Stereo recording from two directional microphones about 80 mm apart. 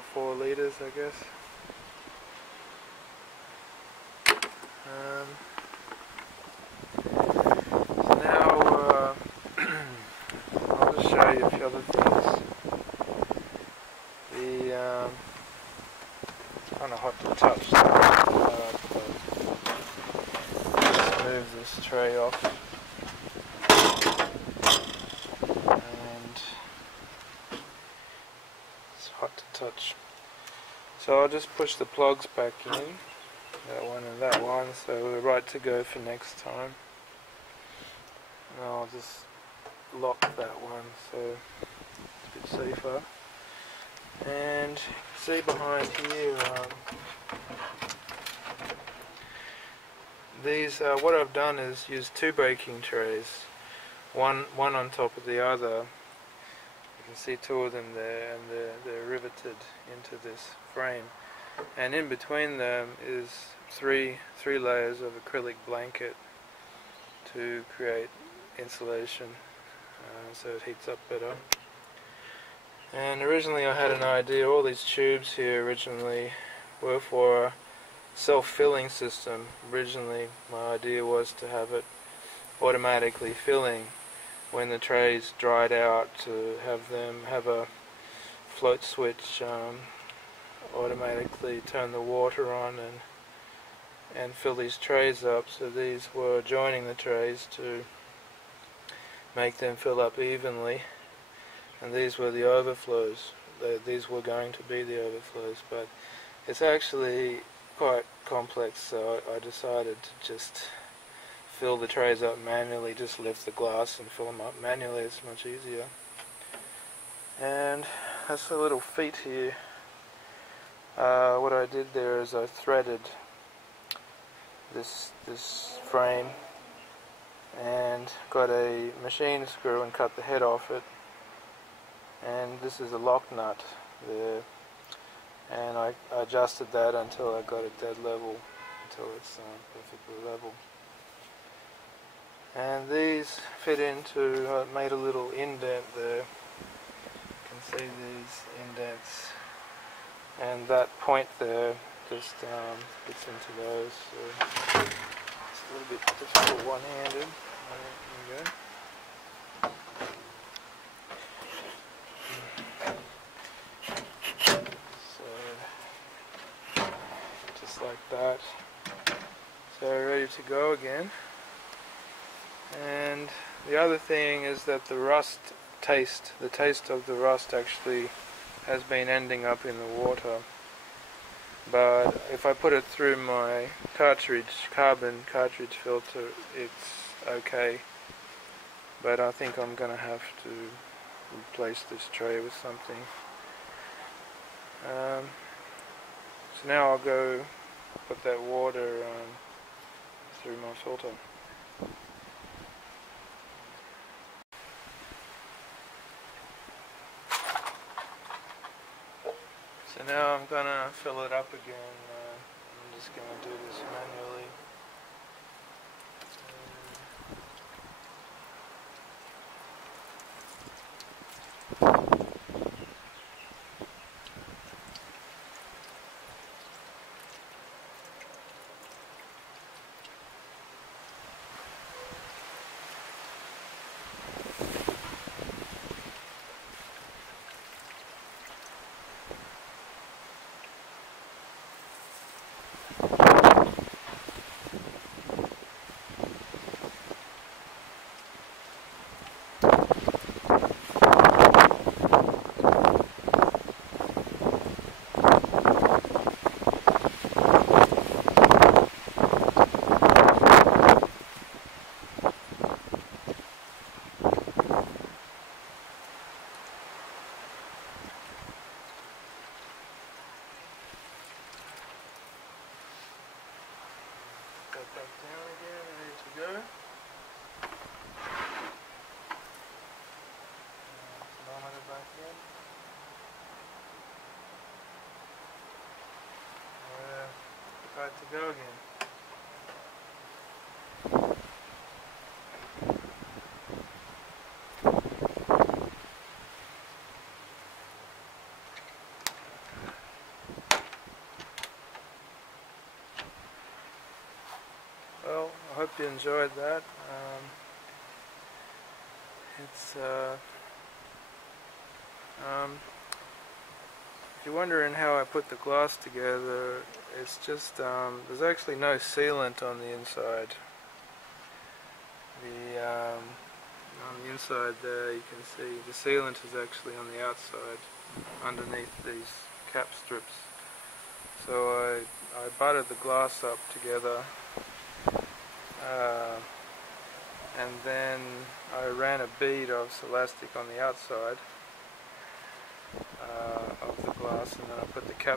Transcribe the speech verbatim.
four litres, I guess. Um, so now uh, I'll just show you a few other things. The um, it's kind of hot to touch, so uh, just move this tray off. Hot to touch. So I'll just push the plugs back in, that one and that one, so we're right to go for next time. And I'll just lock that one so it's a bit safer. And see behind here, um, these, uh, what I've done is use two braking trays, one, one on top of the other. You can see two of them there, and they're, they're riveted into this frame, and in between them is three three layers of acrylic blanket to create insulation, uh, so it heats up better. And originally I had an idea, all these tubes here originally were for a self-filling system. Originally my idea was to have it automatically filling when the trays dried out, to have them have a float switch, um, automatically turn the water on and and fill these trays up. So these were joining the trays to make them fill up evenly, and these were the overflows. They, these were going to be the overflows, but it's actually quite complex, so I, I decided to just fill the trays up manually, just lift the glass and fill them up manually. It's much easier. And that's the little feet here. Uh, what I did there is I threaded this this frame and got a machine screw and cut the head off it, and this is a lock nut there, and I, I adjusted that until I got it dead level, until it's uh, perfectly level. And these fit into, I uh, made a little indent there. You can see these indents, and that point there just um, fits into those. So it's a little bit difficult one-handed. There you go. So just like that. So ready to go again. And the other thing is that the rust taste, the taste of the rust actually has been ending up in the water. But if I put it through my cartridge, carbon cartridge filter, it's okay. but I think I'm gonna have to replace this tray with something. Um, so now I'll go put that water um, through my filter. So now I'm gonna fill it up again. Uh, I'm just gonna do this manually. Back down again, ready to go. Thermometer back in. We're about to go again. Well, I hope you enjoyed that. Um, it's uh, um, if you're wondering how I put the glass together, it's just um, there's actually no sealant on the inside. The um, on the inside there, you can see the sealant is actually on the outside, underneath these cap strips. So I I buttered the glass up together. Uh, and then I ran a bead of Silastic on the outside uh, of the glass, and then I put the cap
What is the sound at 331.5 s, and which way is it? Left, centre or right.
Speech, left.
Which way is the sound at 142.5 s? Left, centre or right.
Left.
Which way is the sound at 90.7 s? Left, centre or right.
Left.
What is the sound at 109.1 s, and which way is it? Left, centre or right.
Speech, left.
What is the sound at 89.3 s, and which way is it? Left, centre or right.
Speech, left.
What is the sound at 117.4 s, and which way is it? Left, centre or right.
Speech, left.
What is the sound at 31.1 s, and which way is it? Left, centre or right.
Speech, left.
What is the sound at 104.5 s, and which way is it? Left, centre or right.
Speech, left.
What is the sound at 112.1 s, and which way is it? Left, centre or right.
Speech, left.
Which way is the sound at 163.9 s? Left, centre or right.
Centre.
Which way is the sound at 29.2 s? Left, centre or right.
Left.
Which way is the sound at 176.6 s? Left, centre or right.
Right.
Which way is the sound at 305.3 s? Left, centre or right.
Left.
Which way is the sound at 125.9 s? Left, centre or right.
Left.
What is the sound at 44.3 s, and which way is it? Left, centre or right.
Speech, left.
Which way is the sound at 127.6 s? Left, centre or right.
Left.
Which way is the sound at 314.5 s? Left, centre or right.
Left.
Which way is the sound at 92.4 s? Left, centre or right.
Left.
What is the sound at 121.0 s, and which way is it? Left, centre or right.
Speech, left.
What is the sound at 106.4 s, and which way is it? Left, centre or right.
Speech, left.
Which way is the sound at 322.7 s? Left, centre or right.
Centre.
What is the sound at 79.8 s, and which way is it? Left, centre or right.
Speech, left.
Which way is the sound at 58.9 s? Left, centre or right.
Centre.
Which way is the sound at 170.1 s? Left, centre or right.
Left.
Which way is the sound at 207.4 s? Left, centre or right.
Left.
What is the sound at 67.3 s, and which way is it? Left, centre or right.
Speech, centre.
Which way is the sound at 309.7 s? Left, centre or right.
Left.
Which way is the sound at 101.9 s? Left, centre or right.
Left.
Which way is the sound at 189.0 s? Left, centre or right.
Right.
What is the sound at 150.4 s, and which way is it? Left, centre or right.
Speech, centre.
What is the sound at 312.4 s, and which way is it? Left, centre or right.
Speech, left.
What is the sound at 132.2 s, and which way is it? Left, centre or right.
Speech, left.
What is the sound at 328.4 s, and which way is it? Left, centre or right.
Speech, centre.